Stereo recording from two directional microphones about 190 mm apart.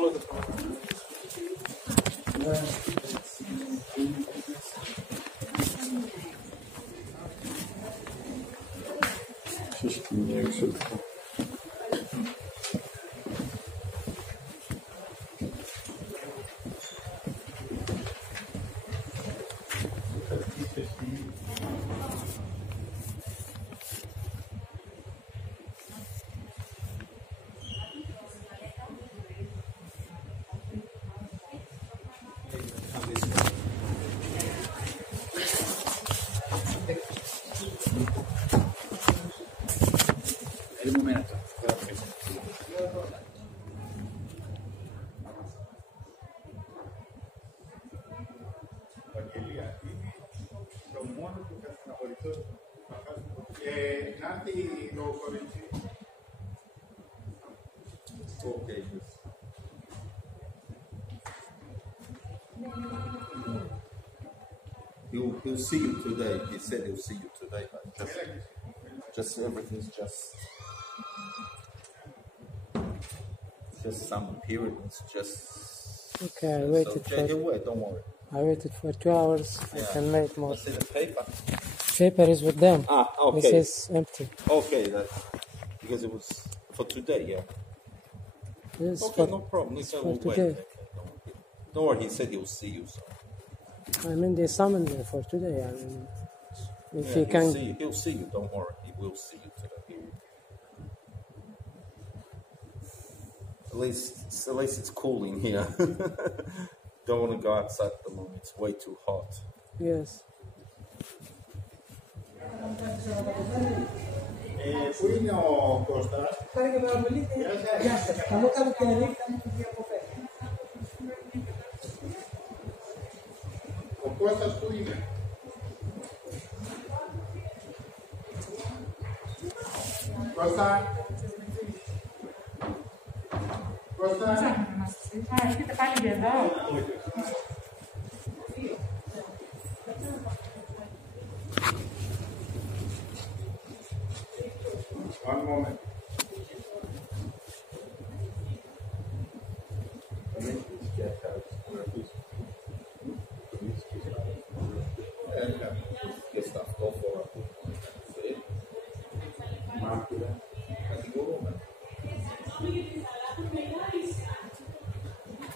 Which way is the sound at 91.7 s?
30° right (ahead or behind).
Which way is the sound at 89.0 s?
35° right (ahead or behind).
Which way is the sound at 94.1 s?
Centre (ahead or behind).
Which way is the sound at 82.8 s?
25° right (ahead or behind).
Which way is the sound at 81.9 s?
5° right (ahead or behind).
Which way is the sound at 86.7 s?
30° right (ahead or behind).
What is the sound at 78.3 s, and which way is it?
Speech, centre (ahead or behind).